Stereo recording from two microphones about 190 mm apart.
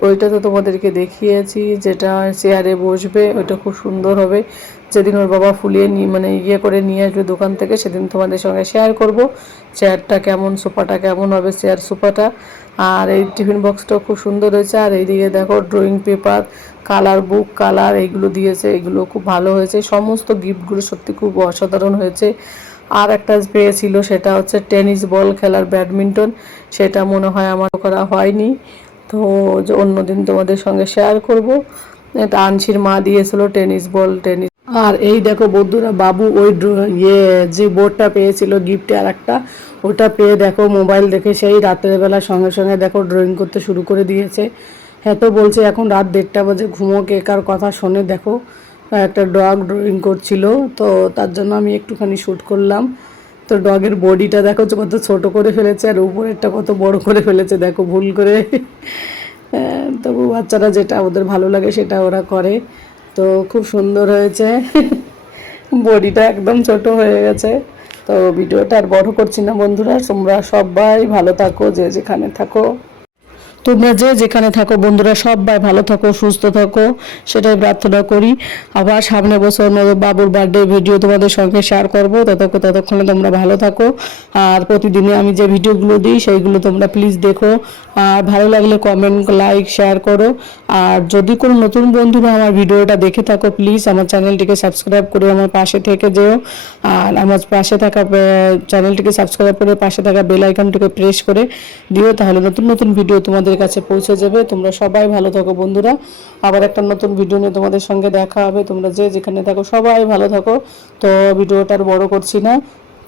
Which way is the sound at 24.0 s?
10° right (ahead or behind).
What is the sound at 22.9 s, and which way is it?
Speech, 10° left (ahead or behind).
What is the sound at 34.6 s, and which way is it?
Speech, 20° left (ahead or behind).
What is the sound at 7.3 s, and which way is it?
Speech, 10° left (ahead or behind).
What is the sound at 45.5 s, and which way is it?
Speech, 10° left (ahead or behind).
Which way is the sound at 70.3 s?
10° left (ahead or behind).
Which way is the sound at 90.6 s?
40° left (ahead or behind).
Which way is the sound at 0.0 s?
10° left (ahead or behind).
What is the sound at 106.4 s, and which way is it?
Speech, 35° left (ahead or behind).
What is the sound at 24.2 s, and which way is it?
Speech, 10° left (ahead or behind).